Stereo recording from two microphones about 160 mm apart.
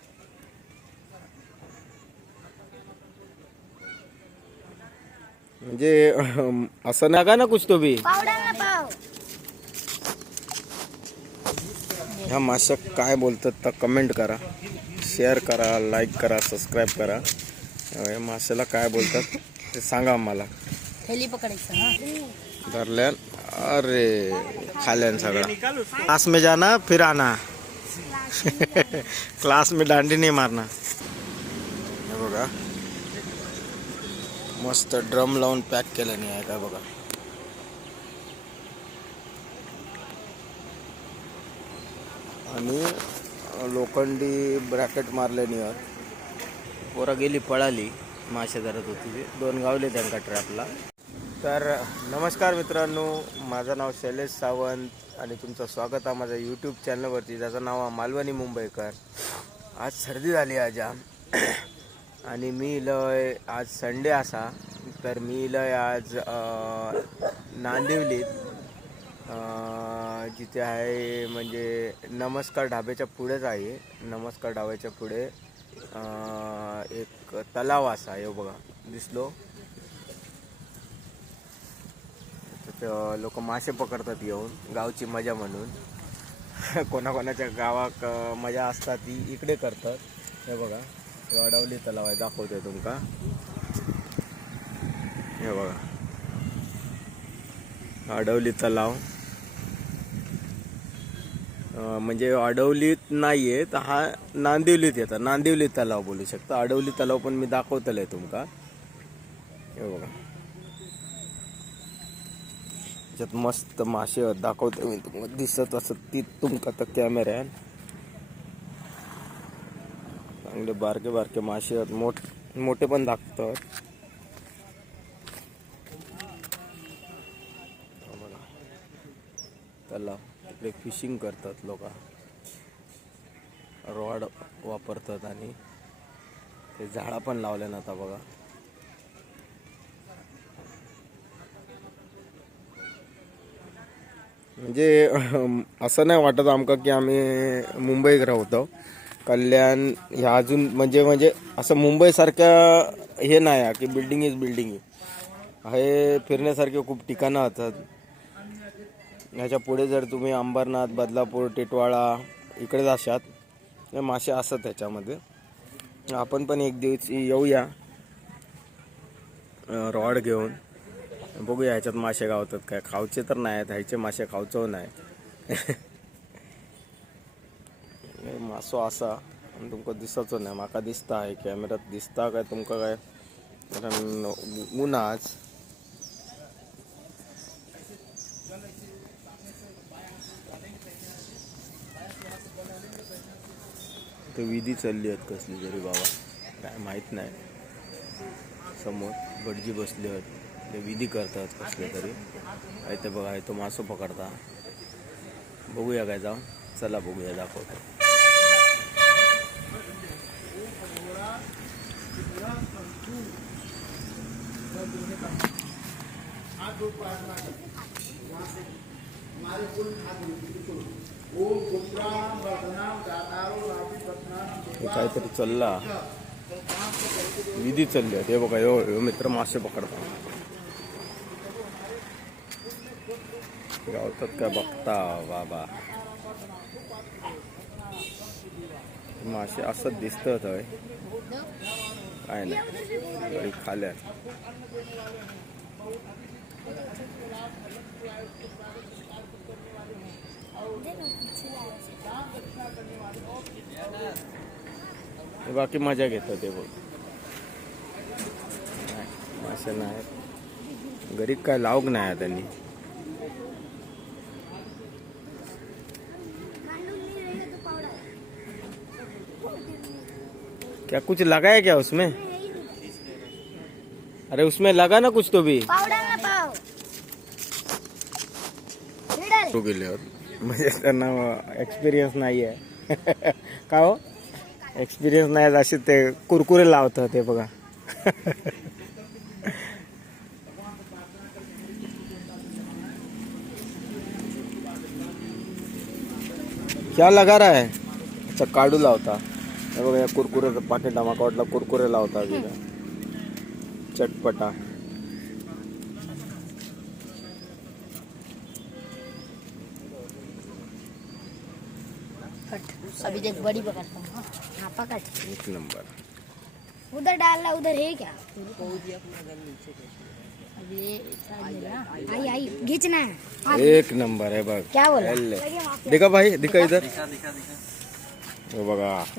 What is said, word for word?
म्हणजे असं नागा ना कुछ तो भी ह्या माशा काय बोलतात तर कमेंट करा, शेअर करा, लाईक करा, सबस्क्राईब करा. या माशाला काय बोलतात ते सांगा आम्हाला. थैली पकडायचं धरल्यान. अरे खाल्यान सगळं. क्लास में जाना फिर आना. क्लास में दांडी नाही मारना. हे बघा मस्त ड्रम लावून पॅक केल्याने आहे का बघा. आणि लोखंडी ब्रॅकेट मारल्याने पोरा गेली पळाली. मासे धरत होती, दोन गावले त्यांना ट्रॅपला. तर नमस्कार मित्रांनो, माझं नाव शैलेश सावंत आणि तुमचं स्वागत आहे माझ्या यूट्यूब चॅनलवरती, ज्याचं नाव आहे मालवणी मुंबईकर. आज सर्दी झाली आज आणि मी इलय आज संडे असा, तर मी इलय आज नांदिवलीत, जिथे आहे म्हणजे नमस्कार ढाब्याच्या पुढेच आहे. नमस्कार ढाब्याच्या पुढे एक तलाव असा आहे बघा, दिसलो. लोक मासे पकडतात येऊन, गावची मजा म्हणून. कोणाकोणाच्या गावाक मजा असतात ती इकडे करतात. हे बघा वाडवली तलाव आहे, दाखवतोय तुमका. हे बघा वाडवली तलाव, म्हणजे अडवलीत नाही आहे तर हा नांदिवलीत येतात. नांदिवली तलाव बोलू शकता. अडवली तलाव पण मी दाखवतले तुमका. हे बघा त्याच्यात मस्त मासे दाखवते मी तुम्हाला, दिसत असत ती तुमका तर कॅमेरा आहे. चांगले बारके बारके मासे आहेत, मोठ मोठे पण दाखवतात. तलाव तिकडे फिशिंग करतात लोक, रॉड वापरतात आणि ते झाडा पण लावले ना आता बघा. म्हणजे असं नाही वाटत आमका की आम्ही मुंबईत राहतो. कल्याण ह्या अजून म्हणजे म्हणजे असं मुंबईसारख्या हे नाही आहे की बिल्डिंग इज बिल्डिंग आहे. फिरण्यासारखे खूप ठिकाणं असतात. ह्याच्या पुढे जर तुम्ही अंबरनाथ, बदलापूर, टिटवाळा इकडे जाशात मासे असतात त्याच्यामध्ये. आपण पण एक दिवस येऊया रॉड घेऊन, बघूया ह्याच्यात मासे गावतात काय. खावचे तर नाही आहेत ह्याचे मासे, खावचो नाही. मासो आसा आनी तुमकां दिसचो ना, म्हाका दिसता हे कॅमेरात दिसता काय तुमकां काय, कारण उनाच ते विधी चालली आहेत कसली तरी बाबा, काय माहित नाही. समोर भटजी बसले आहेत, ते विधी करतात कसले तरी. आहे ते बघा, तो मासो पकडता. बघूया काय जाऊन, चला बघूया, दाखवतो. काहीतरी चालला, विधी चालली आहे. हे बघा, यो मित्र मासे पकडता, गावतात काय बघता बाबा. मासे असं दिसतात हय, काय नाही खाल्या. बाकी मजा घेतात ते बघ. मासे नाही, घरी काय लावक नाही त्यांनी. क्या कुछ लगा है क्या उसमें? अरे उसमें लगा ना कुछ तो भी. म्हणजे त्यांना एक्सपिरियन्स नाही आहे का हो, एक्सपिरियन्स नाही असे ते कुरकुरे लावतात ते बघा. क्या लगा रहा है? अच्छा, काढू लावता. हे बघा, या कुरकुरे पाकिट माका वाटला कुरकुरे लावता तिला, चटपटा. अभी देख बड़ी पकड़ता हूँ. हाँ पकड़, एक नंबर. उधर डालना, उधर है क्या? आई आई खींचना है. एक नंबर है बघ. क्या बोला? देखा भाई, दिखा इधर. दिखा दिखा दिखा. बघा.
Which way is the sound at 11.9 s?
35° left (ahead or behind).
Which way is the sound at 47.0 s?
5° left (ahead or behind).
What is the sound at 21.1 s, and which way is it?
Speech, 40° left (ahead or behind).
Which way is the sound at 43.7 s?
20° right (ahead or behind).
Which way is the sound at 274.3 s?
10° left (ahead or behind).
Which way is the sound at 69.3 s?
Centre (ahead or behind).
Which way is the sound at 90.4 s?
65° right (ahead or behind).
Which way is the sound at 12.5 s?
20° left (ahead or behind).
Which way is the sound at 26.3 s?
15° left (ahead or behind).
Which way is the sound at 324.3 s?
10° left (ahead or behind).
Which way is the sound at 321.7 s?
60° left (ahead or behind).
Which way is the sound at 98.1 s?
Centre (ahead or behind).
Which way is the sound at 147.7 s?
25° left (ahead or behind).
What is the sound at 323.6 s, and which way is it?
Speech, 20° left (ahead or behind).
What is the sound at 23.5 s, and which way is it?
A man's voice, 5° left (ahead or behind).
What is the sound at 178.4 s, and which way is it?
Speech, centre (ahead or behind).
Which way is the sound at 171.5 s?
Centre (ahead or behind).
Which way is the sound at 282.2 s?
25° left (ahead or behind).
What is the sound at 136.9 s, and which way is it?
A man's voice, 10° right (ahead or behind).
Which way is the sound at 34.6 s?
Centre (ahead or behind).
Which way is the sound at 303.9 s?
25° left (ahead or behind).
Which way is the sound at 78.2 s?
15° right (ahead or behind).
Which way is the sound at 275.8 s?
10° left (ahead or behind).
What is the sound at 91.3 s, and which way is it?
Speech, 50° right (ahead or behind).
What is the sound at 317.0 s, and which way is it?
A woman's voice, 45° left (ahead or behind).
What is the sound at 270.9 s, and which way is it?
A man's voice, 15° left (ahead or behind).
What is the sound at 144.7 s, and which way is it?
A man's voice, 5° right (ahead or behind).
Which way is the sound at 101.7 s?
Centre (ahead or behind).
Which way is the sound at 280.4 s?
15° left (ahead or behind).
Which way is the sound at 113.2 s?
Centre (ahead or behind).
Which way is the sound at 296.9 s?
15° left (ahead or behind).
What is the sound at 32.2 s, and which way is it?
Vehicle, 5° right (ahead or behind).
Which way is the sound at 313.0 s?
25° left (ahead or behind).